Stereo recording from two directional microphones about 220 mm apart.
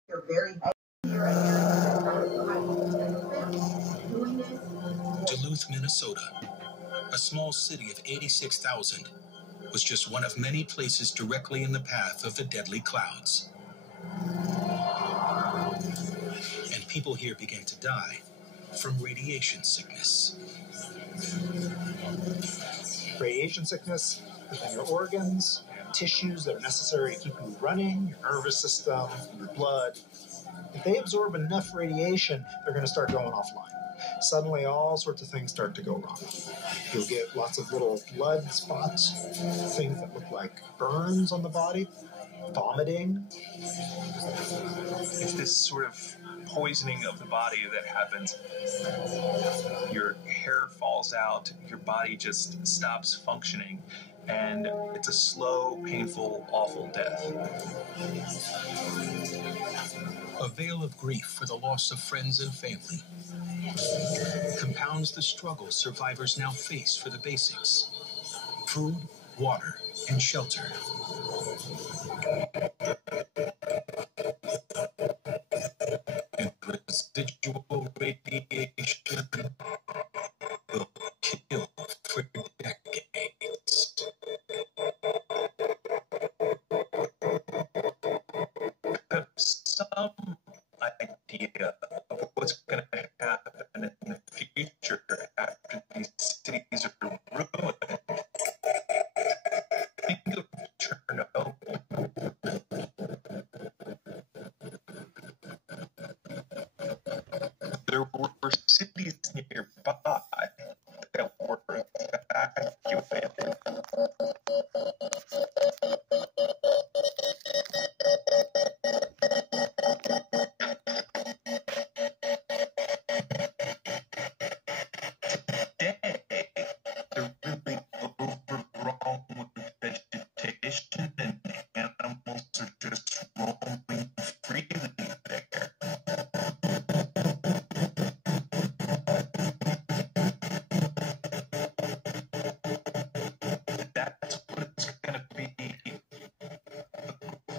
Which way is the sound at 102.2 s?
30° left (ahead or behind).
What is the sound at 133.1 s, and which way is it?
Beatboxing, 15° left (ahead or behind).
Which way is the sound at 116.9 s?
30° left (ahead or behind).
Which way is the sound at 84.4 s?
30° left (ahead or behind).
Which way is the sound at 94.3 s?
30° left (ahead or behind).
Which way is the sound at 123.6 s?
10° left (ahead or behind).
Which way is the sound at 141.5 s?
10° left (ahead or behind).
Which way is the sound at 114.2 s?
20° left (ahead or behind).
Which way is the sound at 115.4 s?
20° left (ahead or behind).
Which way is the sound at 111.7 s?
15° left (ahead or behind).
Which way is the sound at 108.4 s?
20° left (ahead or behind).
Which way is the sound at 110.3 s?
10° left (ahead or behind).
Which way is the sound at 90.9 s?
30° left (ahead or behind).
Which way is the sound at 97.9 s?
30° left (ahead or behind).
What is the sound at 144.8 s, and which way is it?
Music, centre (ahead or behind).